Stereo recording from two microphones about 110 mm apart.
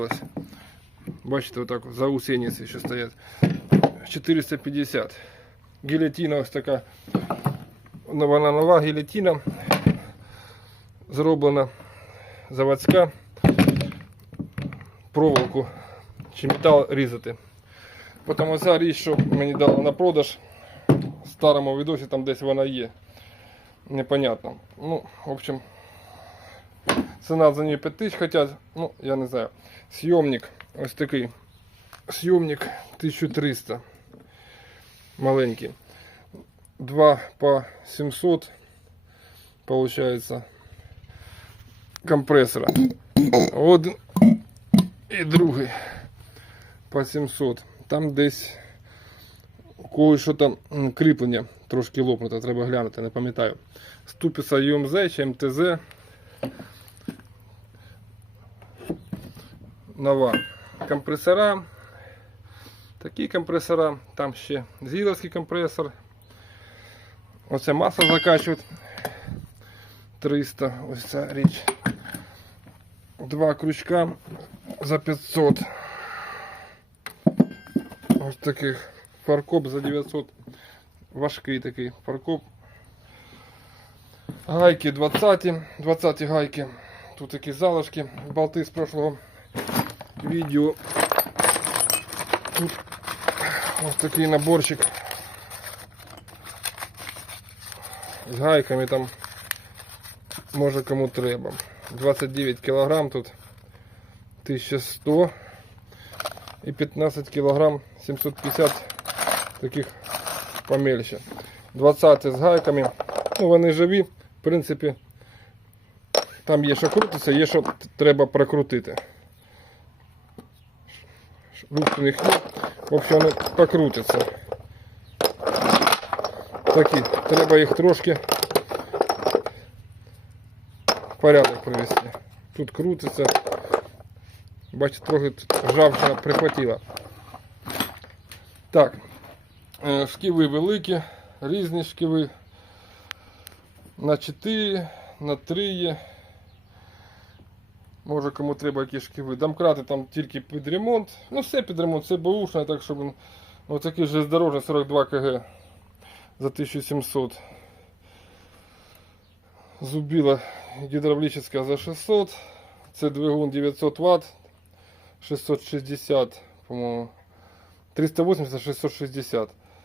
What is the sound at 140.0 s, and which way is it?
Speech, 10° right (ahead or behind).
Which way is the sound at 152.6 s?
35° right (ahead or behind).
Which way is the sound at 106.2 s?
20° right (ahead or behind).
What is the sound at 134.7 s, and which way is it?
Speech, 20° right (ahead or behind).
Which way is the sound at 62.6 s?
15° right (ahead or behind).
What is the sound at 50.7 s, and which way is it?
Speech, 40° right (ahead or behind).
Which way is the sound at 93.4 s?
15° right (ahead or behind).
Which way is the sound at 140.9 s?
25° right (ahead or behind).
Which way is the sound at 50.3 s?
55° right (ahead or behind).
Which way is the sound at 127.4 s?
30° right (ahead or behind).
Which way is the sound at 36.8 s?
30° right (ahead or behind).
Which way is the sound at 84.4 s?
20° right (ahead or behind).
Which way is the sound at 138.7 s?
20° right (ahead or behind).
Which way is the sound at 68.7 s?
20° right (ahead or behind).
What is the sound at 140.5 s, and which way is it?
Speech, 5° right (ahead or behind).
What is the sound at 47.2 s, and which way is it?
Speech, 45° right (ahead or behind).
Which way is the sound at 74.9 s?
15° right (ahead or behind).